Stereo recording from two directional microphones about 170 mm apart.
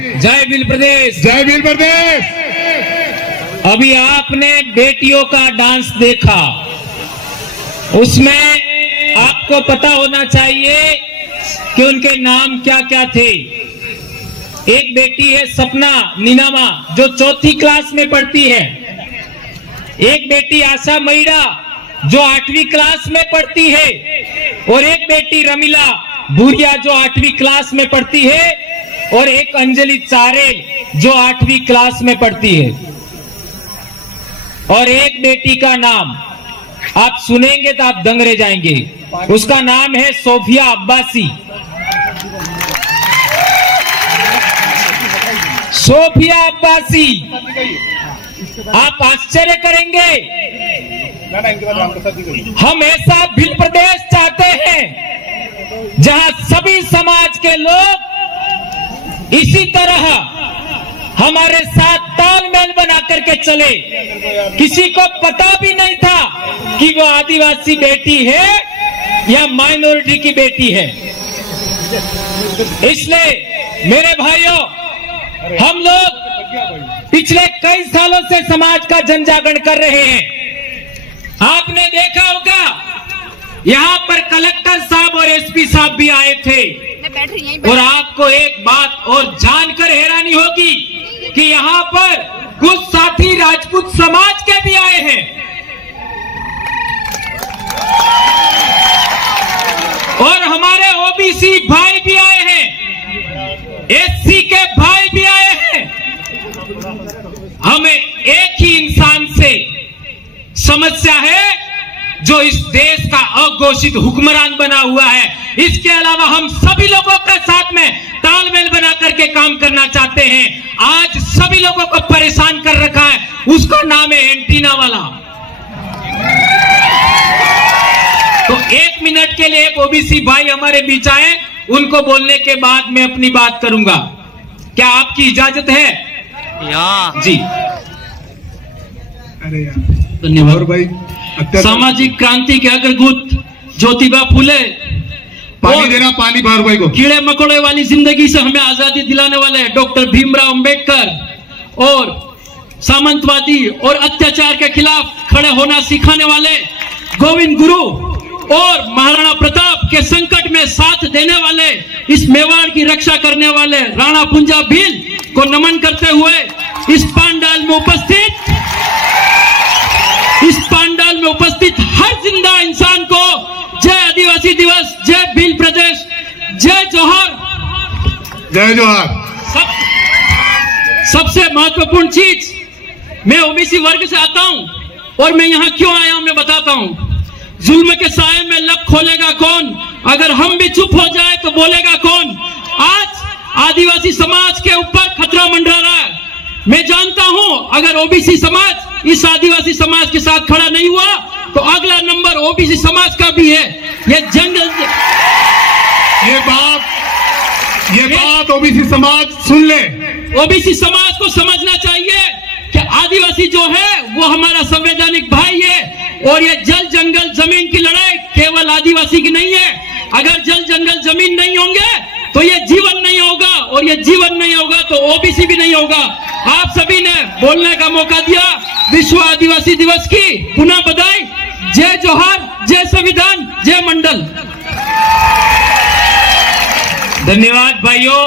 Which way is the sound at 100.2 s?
15° left (ahead or behind).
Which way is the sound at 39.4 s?
30° left (ahead or behind).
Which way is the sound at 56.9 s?
25° left (ahead or behind).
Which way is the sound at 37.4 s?
35° left (ahead or behind).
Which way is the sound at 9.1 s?
30° left (ahead or behind).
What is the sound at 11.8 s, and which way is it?
A man's voice, 25° left (ahead or behind).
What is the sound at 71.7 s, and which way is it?
Speech, 25° left (ahead or behind).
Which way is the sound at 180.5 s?
50° right (ahead or behind).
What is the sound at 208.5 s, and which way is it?
A man's voice, 20° left (ahead or behind).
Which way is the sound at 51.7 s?
45° left (ahead or behind).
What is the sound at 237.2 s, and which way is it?
A man's voice, 15° left (ahead or behind).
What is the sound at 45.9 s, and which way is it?
A man's voice, 35° left (ahead or behind).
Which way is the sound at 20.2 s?
30° left (ahead or behind).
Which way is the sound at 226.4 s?
15° left (ahead or behind).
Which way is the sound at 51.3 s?
30° left (ahead or behind).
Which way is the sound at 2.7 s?
25° left (ahead or behind).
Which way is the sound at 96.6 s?
50° right (ahead or behind).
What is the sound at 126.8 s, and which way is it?
Run, 50° right (ahead or behind).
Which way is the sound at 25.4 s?
25° left (ahead or behind).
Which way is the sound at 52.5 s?
30° left (ahead or behind).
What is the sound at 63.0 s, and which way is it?
A man's voice, 20° left (ahead or behind).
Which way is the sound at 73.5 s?
20° left (ahead or behind).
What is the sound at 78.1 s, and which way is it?
A man's voice, 50° left (ahead or behind).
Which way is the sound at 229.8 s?
10° left (ahead or behind).